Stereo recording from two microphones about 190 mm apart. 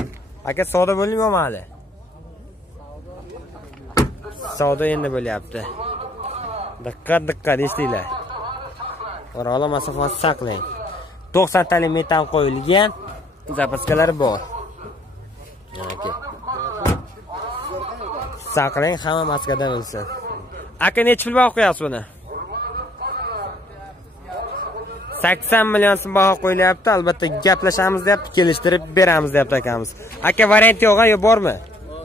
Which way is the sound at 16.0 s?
20° right (ahead or behind).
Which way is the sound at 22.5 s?
55° right (ahead or behind).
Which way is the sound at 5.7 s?
30° right (ahead or behind).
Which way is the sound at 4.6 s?
10° left (ahead or behind).